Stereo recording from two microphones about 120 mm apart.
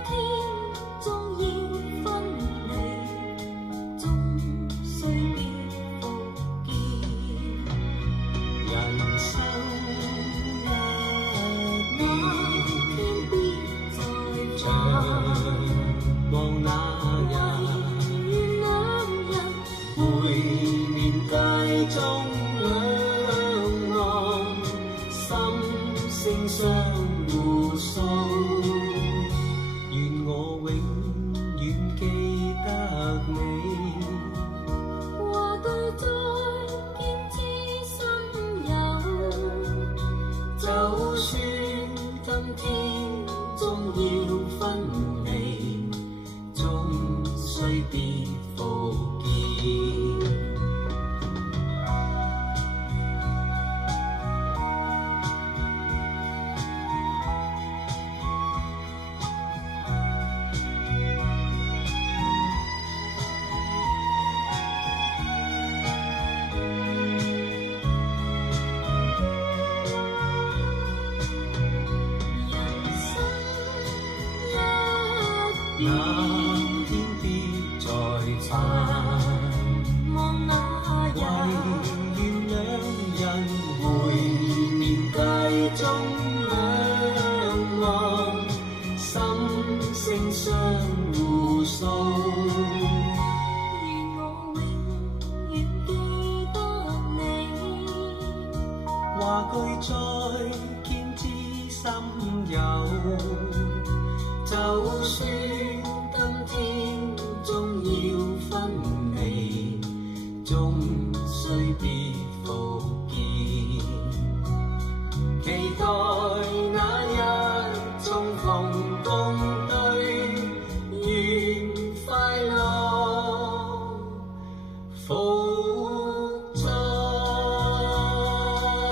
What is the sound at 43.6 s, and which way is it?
Music, 35° left (ahead or behind).